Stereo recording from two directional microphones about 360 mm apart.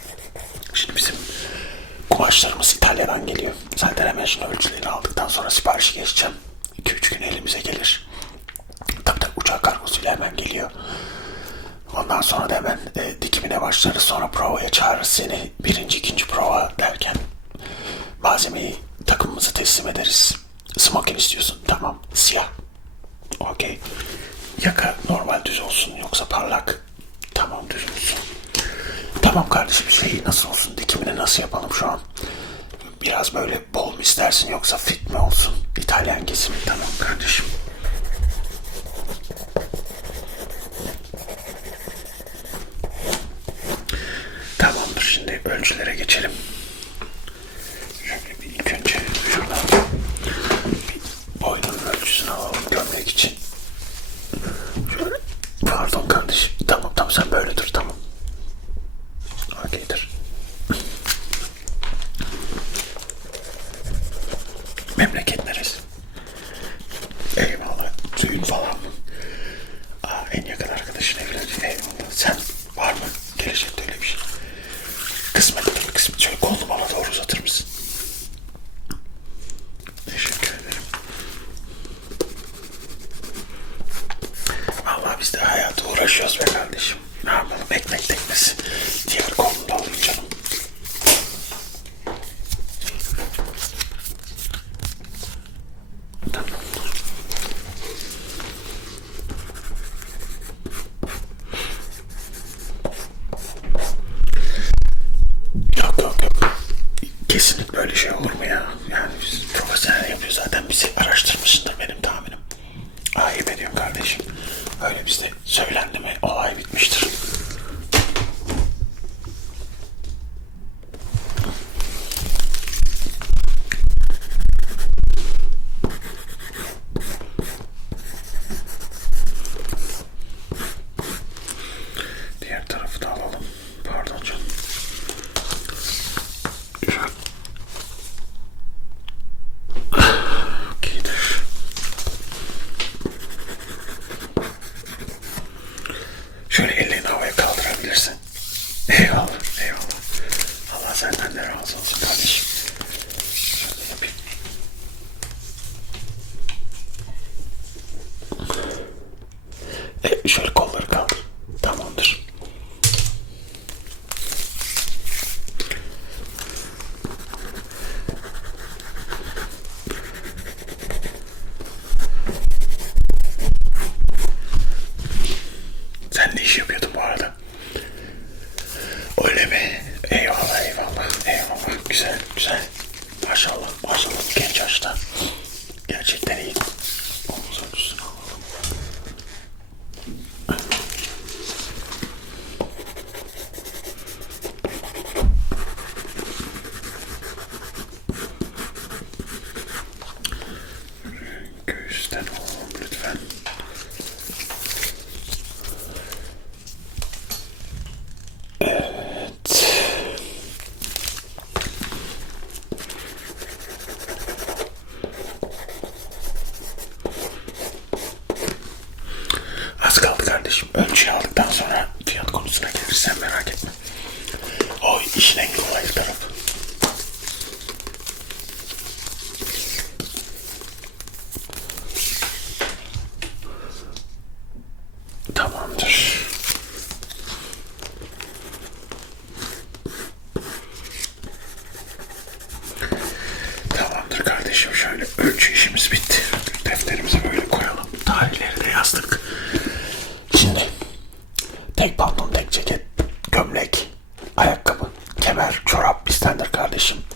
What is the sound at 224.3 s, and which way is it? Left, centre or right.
Whispering, left.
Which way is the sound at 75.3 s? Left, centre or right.
Centre.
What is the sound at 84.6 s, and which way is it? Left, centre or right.
Whispering, left.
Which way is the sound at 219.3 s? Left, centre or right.
Left.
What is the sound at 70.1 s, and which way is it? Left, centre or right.
Whispering, left.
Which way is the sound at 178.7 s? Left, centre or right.
Left.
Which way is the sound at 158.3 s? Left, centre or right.
Centre.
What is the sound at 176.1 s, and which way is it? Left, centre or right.
Whispering, left.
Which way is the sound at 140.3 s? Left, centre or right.
Left.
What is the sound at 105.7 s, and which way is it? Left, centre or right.
Whispering, centre.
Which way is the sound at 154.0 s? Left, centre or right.
Centre.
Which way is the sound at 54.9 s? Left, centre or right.
Centre.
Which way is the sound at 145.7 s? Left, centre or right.
Left.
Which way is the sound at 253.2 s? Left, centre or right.
Centre.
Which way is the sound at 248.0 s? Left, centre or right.
Left.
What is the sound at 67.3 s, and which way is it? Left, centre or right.
Whispering, left.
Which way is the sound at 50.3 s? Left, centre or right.
Left.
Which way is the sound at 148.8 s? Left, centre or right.
Left.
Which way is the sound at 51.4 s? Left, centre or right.
Centre.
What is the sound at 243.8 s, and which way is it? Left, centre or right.
Whispering, left.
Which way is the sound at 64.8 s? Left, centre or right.
Left.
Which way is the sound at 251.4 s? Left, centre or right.
Centre.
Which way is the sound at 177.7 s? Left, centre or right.
Left.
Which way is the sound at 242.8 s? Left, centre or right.
Left.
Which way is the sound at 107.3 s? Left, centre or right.
Left.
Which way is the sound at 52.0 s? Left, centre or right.
Centre.